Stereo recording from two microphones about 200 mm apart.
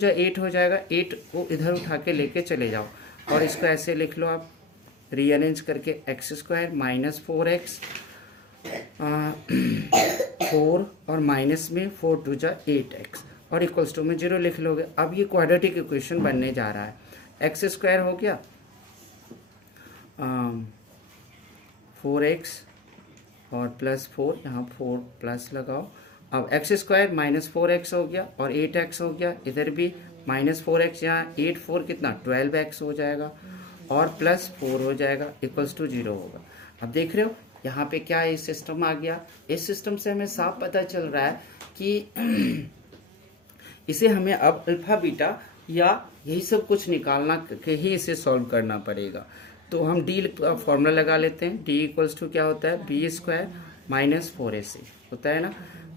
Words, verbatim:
जो एट हो जाएगा, एट को इधर उठा के लेके चले जाओ और इसको ऐसे लिख लो आप रीअरेंज करके, x square minus four x four और माइनस में फोर टू जा एट एक्स और इक्वल्स टू में जीरो लिख लोगे। अब ये क्वाड्रेटिक इक्वेशन बनने जा रहा है। एक्स स्क्वायर हो गया फोर एक्स और प्लस फोर, यहाँ फोर प्लस लगाओ। अब x square minus four x हो गया और एट एक्स हो गया, इधर भी माइनस फोर एक्स, यहाँ एट फोर कितना ट्वेल्व एक्स हो जाएगा और प्लस फोर हो जाएगा, इक्वल्स टू जीरो होगा। अब देख रहे हो यहाँ पे क्या इस सिस्टम आ गया। इस सिस्टम से हमें साफ पता चल रहा है कि इसे हमें अब अल्फा बीटा या यही सब कुछ निकालना के ही इसे सॉल्व करना पड़ेगा। तो हम डी का फॉर्मूला लगा लेते हैं। डी इक्वल्स टू क्या होता है, बी स्क्वायर माइनस फोर ए सी होता है ना।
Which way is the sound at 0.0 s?
55° left (ahead or behind).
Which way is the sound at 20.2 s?
55° left (ahead or behind).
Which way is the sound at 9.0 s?
55° left (ahead or behind).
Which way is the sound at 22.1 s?
55° left (ahead or behind).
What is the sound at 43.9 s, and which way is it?
Speech, 50° left (ahead or behind).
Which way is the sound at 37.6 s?
50° left (ahead or behind).